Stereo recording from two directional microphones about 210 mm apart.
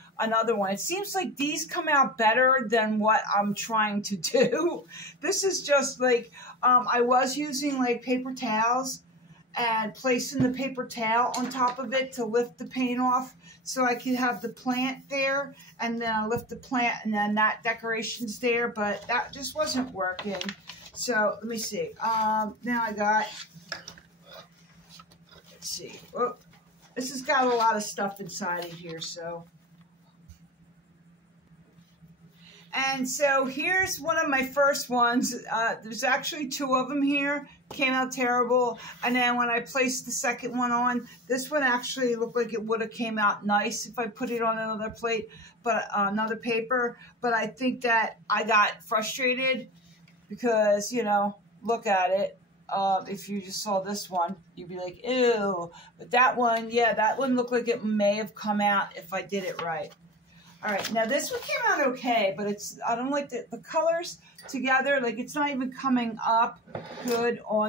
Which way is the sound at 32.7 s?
15° left (ahead or behind).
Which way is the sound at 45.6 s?
15° left (ahead or behind).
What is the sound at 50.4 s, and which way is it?
Speech, 15° left (ahead or behind).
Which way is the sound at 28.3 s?
25° left (ahead or behind).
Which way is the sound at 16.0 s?
15° left (ahead or behind).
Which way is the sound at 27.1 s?
15° left (ahead or behind).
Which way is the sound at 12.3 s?
15° left (ahead or behind).